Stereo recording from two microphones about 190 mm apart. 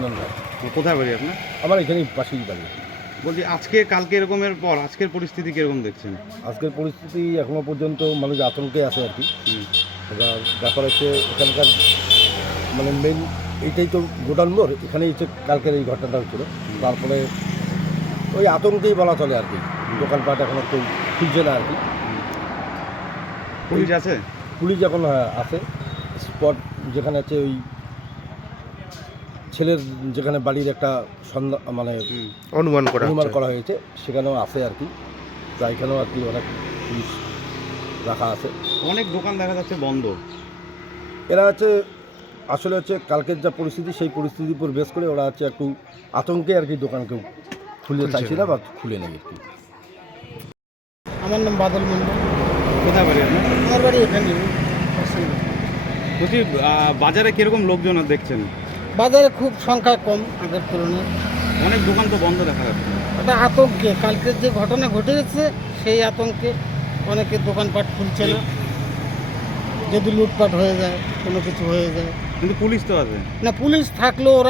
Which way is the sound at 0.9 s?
50° left (ahead or behind).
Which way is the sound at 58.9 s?
5° right (ahead or behind).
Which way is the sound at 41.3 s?
30° right (ahead or behind).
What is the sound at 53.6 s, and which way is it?
Speech, 15° right (ahead or behind).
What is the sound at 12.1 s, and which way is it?
Vehicle, 30° left (ahead or behind).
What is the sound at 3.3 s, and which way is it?
A man's voice, 50° left (ahead or behind).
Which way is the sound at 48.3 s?
30° right (ahead or behind).